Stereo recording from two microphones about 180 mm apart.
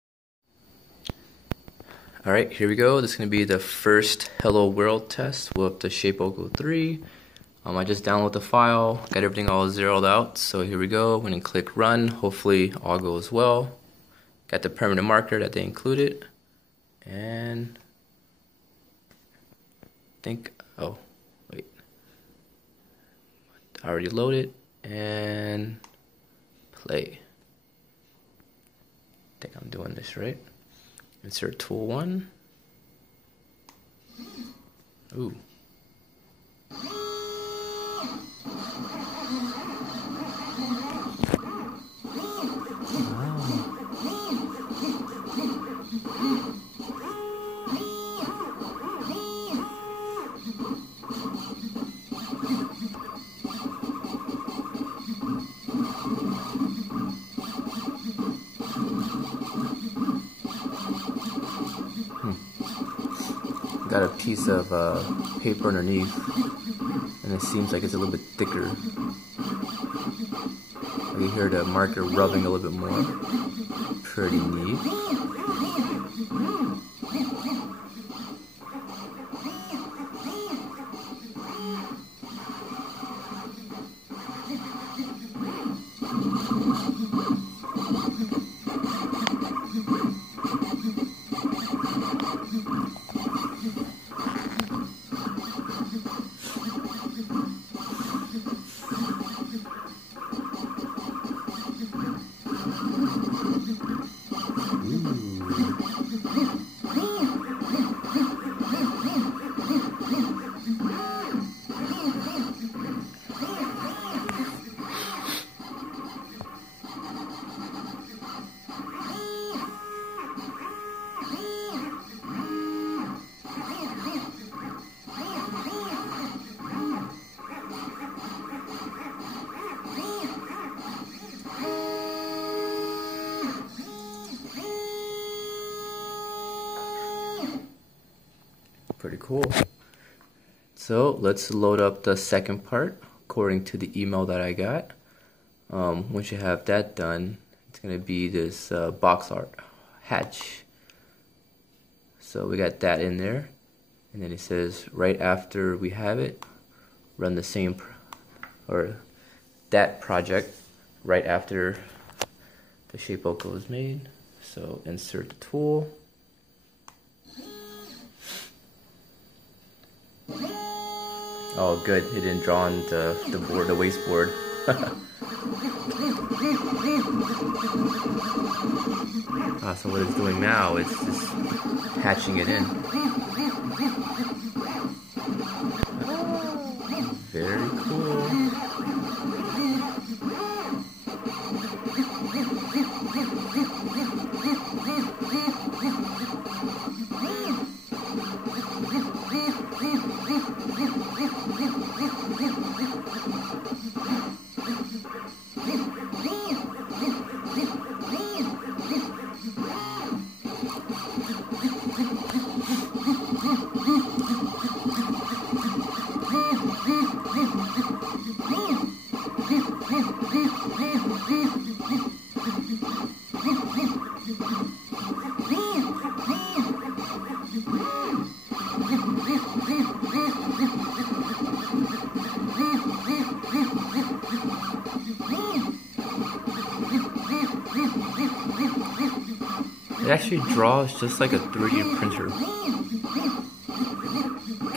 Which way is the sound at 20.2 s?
5° right (ahead or behind).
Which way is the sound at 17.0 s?
15° right (ahead or behind).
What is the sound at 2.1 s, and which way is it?
Speech, centre (ahead or behind).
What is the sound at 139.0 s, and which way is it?
Speech, centre (ahead or behind).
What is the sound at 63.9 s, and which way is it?
Speech, 15° left (ahead or behind).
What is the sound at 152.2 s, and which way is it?
Speech, centre (ahead or behind).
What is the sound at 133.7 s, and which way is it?
Printer, 20° right (ahead or behind).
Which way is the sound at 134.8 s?
Centre (ahead or behind).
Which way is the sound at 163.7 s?
35° right (ahead or behind).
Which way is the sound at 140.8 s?
5° left (ahead or behind).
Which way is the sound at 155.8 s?
5° left (ahead or behind).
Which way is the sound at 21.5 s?
5° right (ahead or behind).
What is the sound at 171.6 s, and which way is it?
Speech, 25° right (ahead or behind).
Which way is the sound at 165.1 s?
20° right (ahead or behind).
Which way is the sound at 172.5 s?
15° right (ahead or behind).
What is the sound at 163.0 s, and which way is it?
Speech, 15° right (ahead or behind).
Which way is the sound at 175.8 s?
5° right (ahead or behind).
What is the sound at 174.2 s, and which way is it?
Music, 25° right (ahead or behind).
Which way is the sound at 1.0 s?
Centre (ahead or behind).